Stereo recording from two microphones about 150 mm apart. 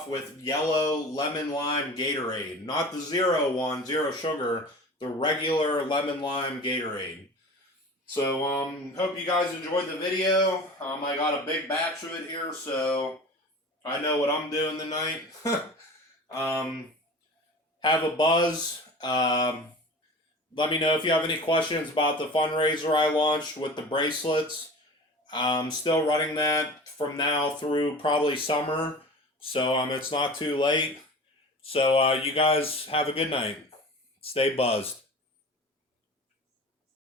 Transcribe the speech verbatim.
with yellow lemon lime Gatorade. Not the zero one, zero sugar, the regular lemon lime Gatorade. So, um, hope you guys enjoyed the video. Um, I got a big batch of it here, so I know what I'm doing tonight. um, have a buzz. Um, let me know if you have any questions about the fundraiser I launched with the bracelets. I'm still running that from now through probably summer. So um, it's not too late. So uh, you guys have a good night. Stay buzzed.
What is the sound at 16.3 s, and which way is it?
Speech, 20° left (ahead or behind).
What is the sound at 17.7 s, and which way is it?
Speech, 30° left (ahead or behind).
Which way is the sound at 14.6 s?
25° left (ahead or behind).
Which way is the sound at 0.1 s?
25° left (ahead or behind).